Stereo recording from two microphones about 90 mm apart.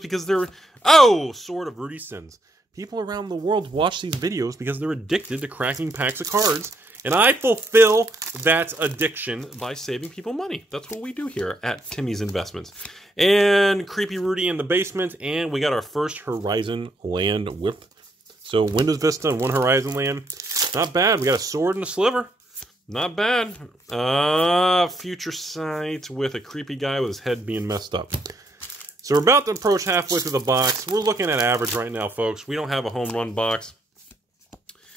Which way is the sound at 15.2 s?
5° right (ahead or behind).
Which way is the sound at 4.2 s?
40° right (ahead or behind).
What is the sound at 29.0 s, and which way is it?
Speech, 40° right (ahead or behind).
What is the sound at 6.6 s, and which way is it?
Speech, 25° right (ahead or behind).